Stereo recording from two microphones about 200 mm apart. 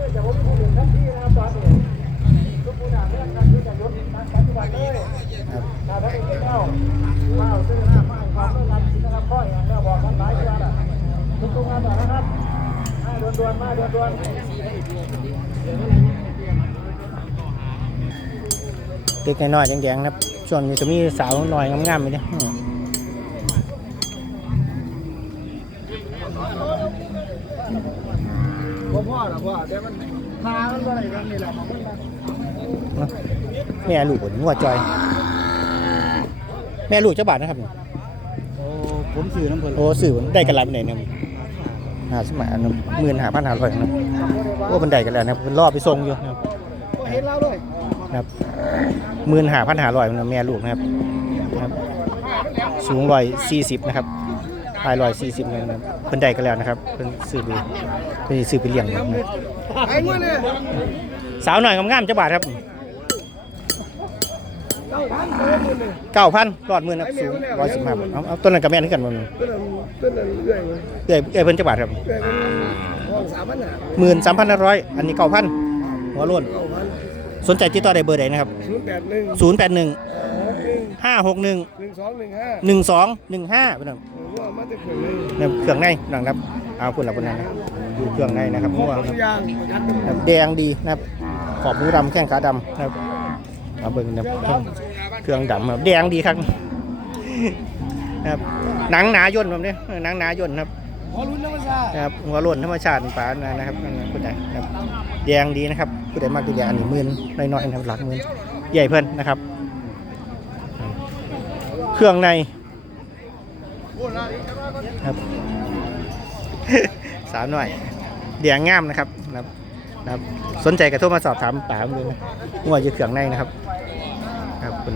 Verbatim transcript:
เด็กน้อยแดงๆนะครับส่วนนี้จะมีสาวน้อยงามๆไปเนี่ยพ่อหรอพ่อแต่มันพามันอะไรกันนี่แหละแม่ลูกหัวจอยแม่ลูกเจ้าบาทนะครับโอ้ผมสื่อน้ำเพลินโอ้สื่อได้กันหลายเป็นไหนเนี่ยหาสมัยหมื่นหาพันหาร้อยนะโอ้เป็นได้กันแล้วนะเป็นรอบไปทรงอยู่นะครับเห็นแล้วด้วยนะครับหมื่นหาพันหาร้อยนะแม่ลูกนะครับสูงร้อยสี่สิบนะครับปลายร้อยสี่สิบนะครับเป็นได้กันแล้วนะครับเป็นสื่อไปเป็นสื่อไปเลี้ยงนะครับสาวหน่อยงามๆเจ้าบาทครับเก้าพันรอดมือนะสูงร้อยสิบห้าเอาเอาต้นนั้นกับแม่นี่กันมันต้นนั้นเรื่อยเรื่อยเรื่อยเพิ่นเจ้าบาทครับหมื่นสามพันห้าร้อยอันนี้เก้าพันหัวล้วนสนใจติดต่อได้เบอร์ใดนะครับศูนย์แปดหนึ่งห้าหกหนึ่งหนึ่งสองหนึ่งห้าเป็นแบบเครื่องในนะครับเอาคุณหลับคนนั้นดูเครื่องในนะครับม่วงแดงดีนะครับขอบหูดำแข้งขาดำนะครับเอาเบิ่งนะครับเครื่องดำแดงดีครับนะครับหนังหนาย่นแบบนี้หนังหนาย่นครับนะครับหัวหล่นธรรมชาติป่านะครับคุณใหญ่ครับแดงดีนะครับคุณใหญ่มากตัวใหญ่อันนี้หมื่นน้อยๆนะครับหลักหมื่นใหญ่เพิ่นนะครับเครื่องในครับสาวหน่อยแดงงามนะครับนะครับนะครับสนใจกระโทรมาสอบถามป่าเลยนะหัวจะเครื่องในนะครับครับคุณ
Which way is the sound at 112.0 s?
5° right (ahead or behind).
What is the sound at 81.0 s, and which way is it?
A man's voice, 35° right (ahead or behind).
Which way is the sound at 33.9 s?
15° right (ahead or behind).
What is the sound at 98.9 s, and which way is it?
Speech, centre (ahead or behind).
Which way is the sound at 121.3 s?
20° right (ahead or behind).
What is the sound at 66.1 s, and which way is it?
Speech, 10° right (ahead or behind).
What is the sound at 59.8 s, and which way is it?
Speech, 50° left (ahead or behind).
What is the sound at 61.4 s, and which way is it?
Speech, 5° right (ahead or behind).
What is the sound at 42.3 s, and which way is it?
Speech, 10° right (ahead or behind).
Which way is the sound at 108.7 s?
Centre (ahead or behind).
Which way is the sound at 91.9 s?
20° right (ahead or behind).